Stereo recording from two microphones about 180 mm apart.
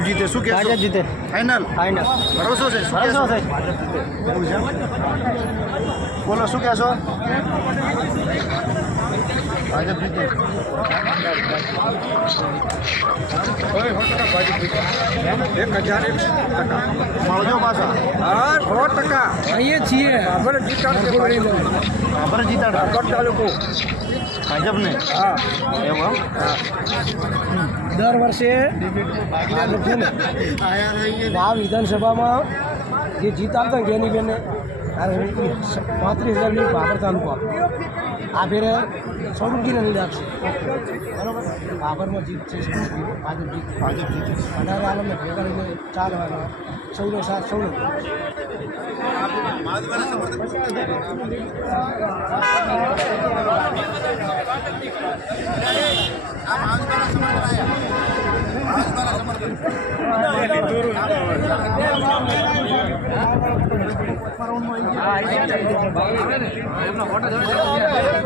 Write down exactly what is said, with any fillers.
જીતે શું કે ભાજપ જીતે ફાઇનલ ફાઇનલ ભરોસો છે ભરોસો છે બોલો શું કહેશો ભાજપ જીતે એક હજાર એક ટકા મળજો પાછા હા સો ટકા અહીંયા છીએ આપણે જીતાડશે આપણે જીતાડશે તાલુકો ભાજપને હા એમ હા દર વર્ષે આ વિધાનસભામાં જે જીત આવતા જેની બેને પાંત્રીસ હજાર લીડ ભાભર તાલુકો આ ફેરે સોરુંગીને લીડ આપશે બરાબર ભાભરમાં જીત છે ભાજપ જીત ભાજપ જીત અઢારે આલમને ભેગા લઈને ચાલવાના સૌનો સાથ સૌનો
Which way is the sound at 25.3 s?
75° left (ahead or behind).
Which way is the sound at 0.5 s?
40° left (ahead or behind).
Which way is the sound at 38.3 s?
10° right (ahead or behind).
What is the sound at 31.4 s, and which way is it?
Speech, 10° right (ahead or behind).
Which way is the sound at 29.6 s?
70° right (ahead or behind).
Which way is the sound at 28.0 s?
55° right (ahead or behind).